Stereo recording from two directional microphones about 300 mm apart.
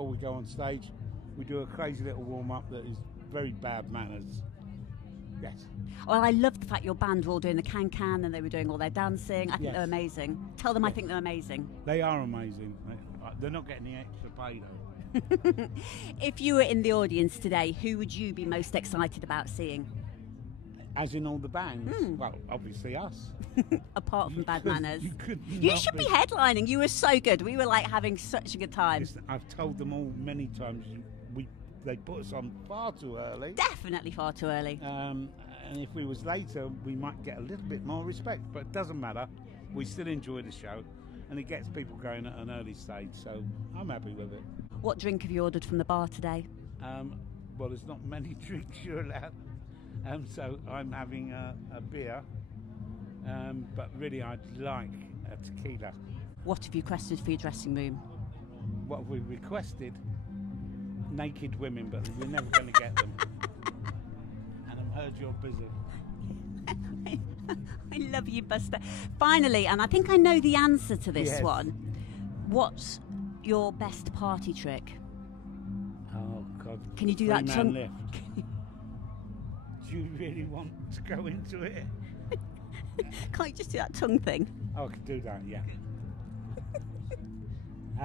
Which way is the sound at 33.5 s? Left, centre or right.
Left.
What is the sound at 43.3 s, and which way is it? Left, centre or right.
Speech, centre.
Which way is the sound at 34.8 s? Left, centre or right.
Centre.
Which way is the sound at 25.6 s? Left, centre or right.
Left.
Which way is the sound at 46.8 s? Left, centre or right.
Centre.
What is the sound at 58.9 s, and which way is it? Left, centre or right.
Speech, centre.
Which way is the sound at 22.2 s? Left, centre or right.
Right.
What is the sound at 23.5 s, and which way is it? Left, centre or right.
Speech, left.